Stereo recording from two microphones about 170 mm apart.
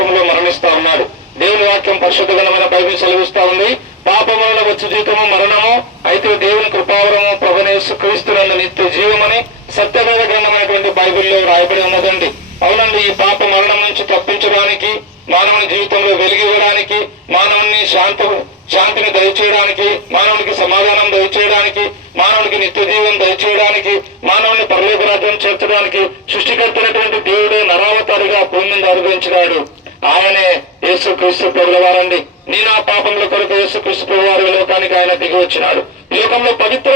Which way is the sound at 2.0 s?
50° right (ahead or behind).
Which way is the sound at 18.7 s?
45° right (ahead or behind).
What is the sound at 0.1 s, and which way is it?
Radio, 50° right (ahead or behind).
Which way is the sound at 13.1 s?
50° right (ahead or behind).